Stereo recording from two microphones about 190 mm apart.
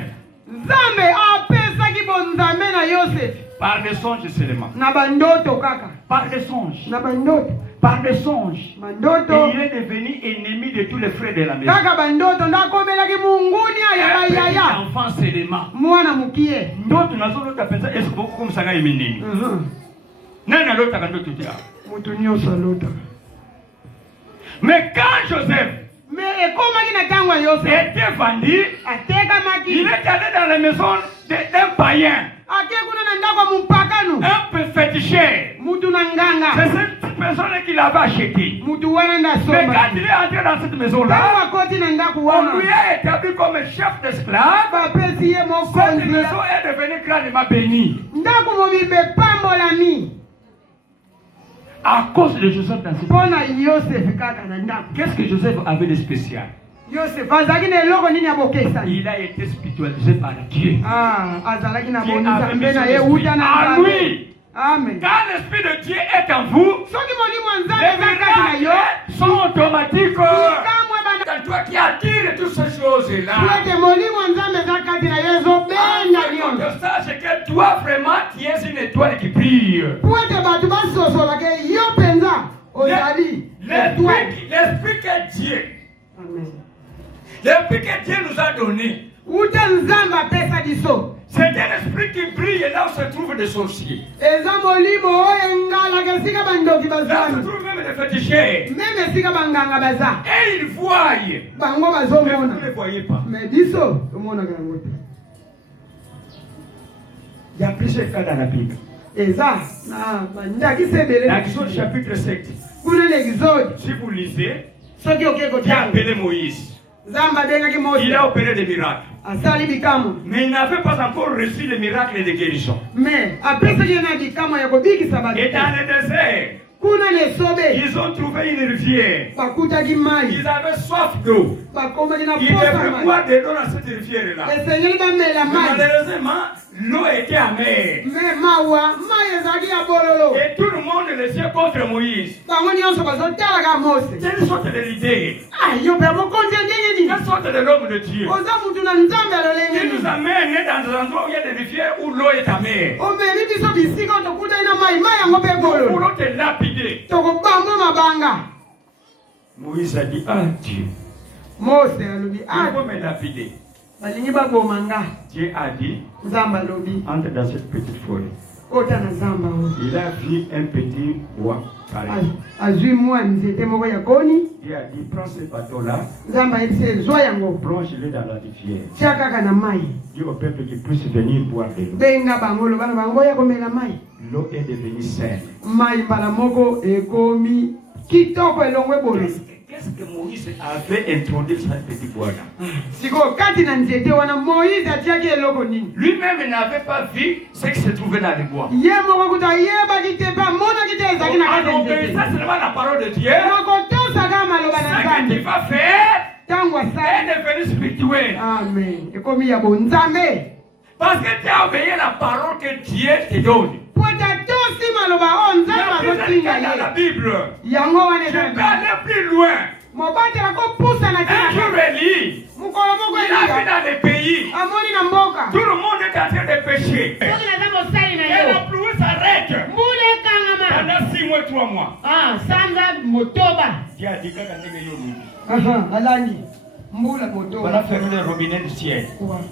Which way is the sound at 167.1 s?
15° right (ahead or behind).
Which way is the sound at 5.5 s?
10° right (ahead or behind).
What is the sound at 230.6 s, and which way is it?
A man's voice, 50° right (ahead or behind).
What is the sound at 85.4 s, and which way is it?
Speech, 15° left (ahead or behind).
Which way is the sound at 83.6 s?
5° left (ahead or behind).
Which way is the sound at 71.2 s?
Centre (ahead or behind).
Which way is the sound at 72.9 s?
15° right (ahead or behind).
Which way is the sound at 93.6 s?
10° right (ahead or behind).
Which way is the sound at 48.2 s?
15° right (ahead or behind).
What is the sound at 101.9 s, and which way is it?
A man's voice, 20° right (ahead or behind).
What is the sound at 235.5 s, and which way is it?
Speech, 30° right (ahead or behind).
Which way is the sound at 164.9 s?
5° right (ahead or behind).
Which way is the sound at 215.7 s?
5° right (ahead or behind).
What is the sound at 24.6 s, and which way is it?
Speech, 5° right (ahead or behind).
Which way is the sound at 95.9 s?
15° right (ahead or behind).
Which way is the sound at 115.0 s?
Centre (ahead or behind).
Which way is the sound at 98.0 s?
10° right (ahead or behind).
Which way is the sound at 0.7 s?
Centre (ahead or behind).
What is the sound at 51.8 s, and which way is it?
A man's voice, 10° right (ahead or behind).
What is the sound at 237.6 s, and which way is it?
A man's voice, 30° right (ahead or behind).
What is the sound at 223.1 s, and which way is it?
Speech, 5° left (ahead or behind).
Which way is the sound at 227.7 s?
50° right (ahead or behind).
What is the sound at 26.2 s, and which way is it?
A man's voice, 10° right (ahead or behind).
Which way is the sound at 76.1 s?
5° left (ahead or behind).